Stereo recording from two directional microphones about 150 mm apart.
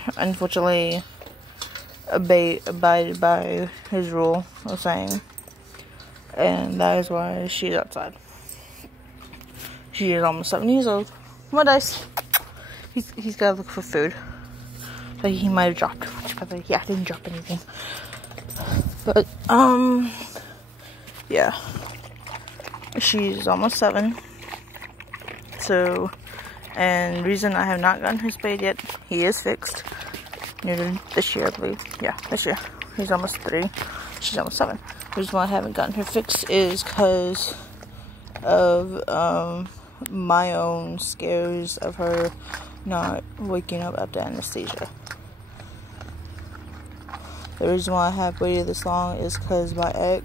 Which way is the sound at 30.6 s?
15° left (ahead or behind).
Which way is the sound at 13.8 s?
20° right (ahead or behind).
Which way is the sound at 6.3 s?
30° right (ahead or behind).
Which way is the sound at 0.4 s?
30° right (ahead or behind).